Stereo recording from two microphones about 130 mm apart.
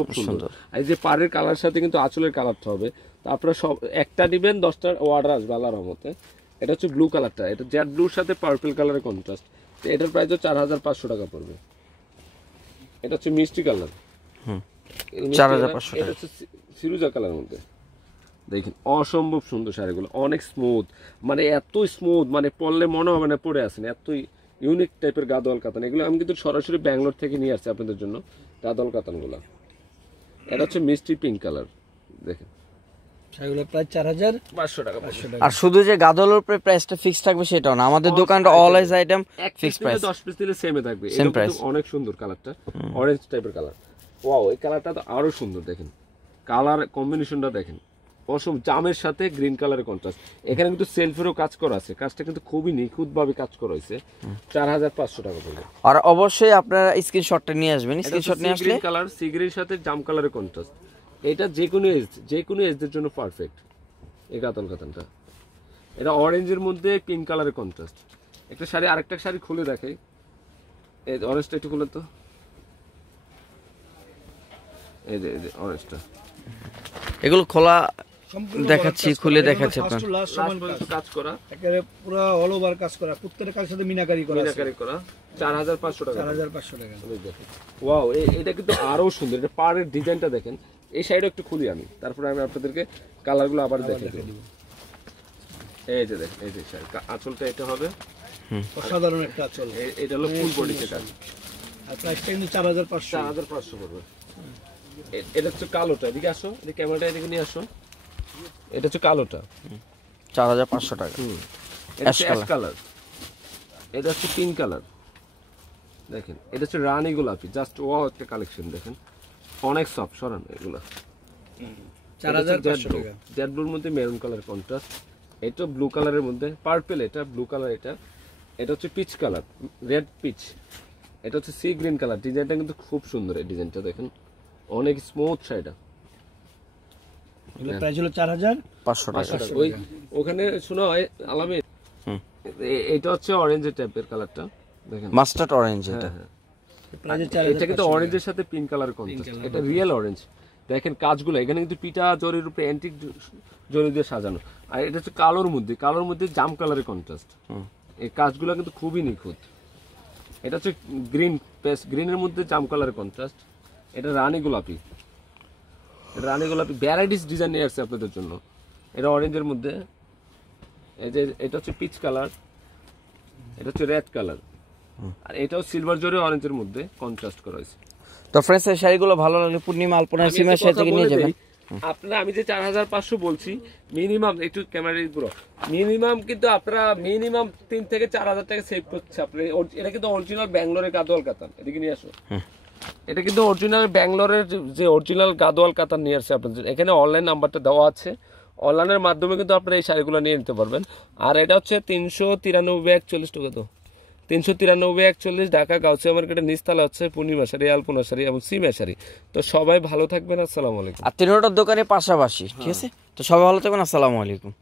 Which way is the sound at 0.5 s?
35° left (ahead or behind).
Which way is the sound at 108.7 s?
60° left (ahead or behind).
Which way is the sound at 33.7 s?
65° right (ahead or behind).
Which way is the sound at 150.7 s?
45° left (ahead or behind).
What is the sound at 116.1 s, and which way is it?
Speech, 25° left (ahead or behind).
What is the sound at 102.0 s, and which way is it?
Speech, 60° right (ahead or behind).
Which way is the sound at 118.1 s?
15° left (ahead or behind).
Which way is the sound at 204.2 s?
70° left (ahead or behind).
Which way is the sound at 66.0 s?
35° left (ahead or behind).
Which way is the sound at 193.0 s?
25° left (ahead or behind).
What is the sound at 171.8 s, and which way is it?
Speech, 15° left (ahead or behind).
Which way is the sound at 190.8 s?
90° left.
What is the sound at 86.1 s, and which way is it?
Speech, 70° right (ahead or behind).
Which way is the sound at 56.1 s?
35° right (ahead or behind).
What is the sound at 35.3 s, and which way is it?
Speech, 25° right (ahead or behind).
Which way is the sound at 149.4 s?
35° left (ahead or behind).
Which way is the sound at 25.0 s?
35° left (ahead or behind).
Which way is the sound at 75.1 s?
25° left (ahead or behind).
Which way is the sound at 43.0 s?
15° left (ahead or behind).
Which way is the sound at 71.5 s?
20° left (ahead or behind).